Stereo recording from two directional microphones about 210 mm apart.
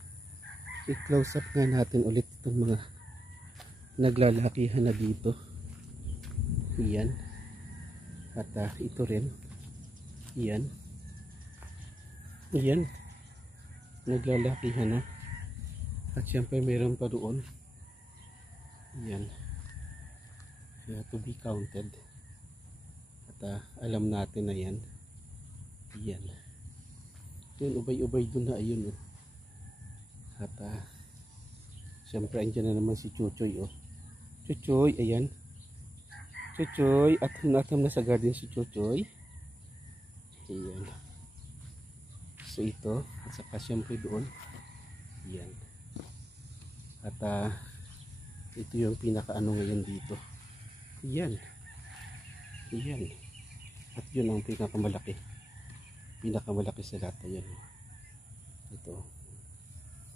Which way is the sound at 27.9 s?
5° left (ahead or behind).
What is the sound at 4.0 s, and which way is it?
Speech, 25° right (ahead or behind).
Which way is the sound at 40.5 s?
Centre (ahead or behind).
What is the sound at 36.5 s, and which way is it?
Speech, 10° right (ahead or behind).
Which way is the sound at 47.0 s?
5° left (ahead or behind).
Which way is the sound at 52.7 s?
5° left (ahead or behind).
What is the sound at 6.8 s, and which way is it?
Speech, 5° right (ahead or behind).